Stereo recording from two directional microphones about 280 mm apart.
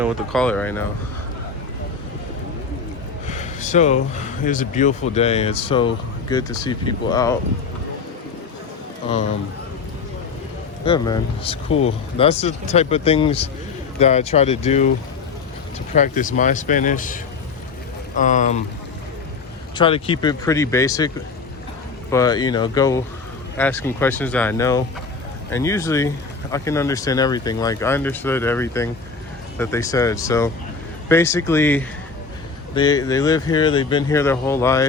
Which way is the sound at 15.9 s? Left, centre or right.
Left.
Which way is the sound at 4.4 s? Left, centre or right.
Left.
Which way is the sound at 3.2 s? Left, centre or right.
Left.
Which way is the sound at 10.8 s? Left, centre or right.
Centre.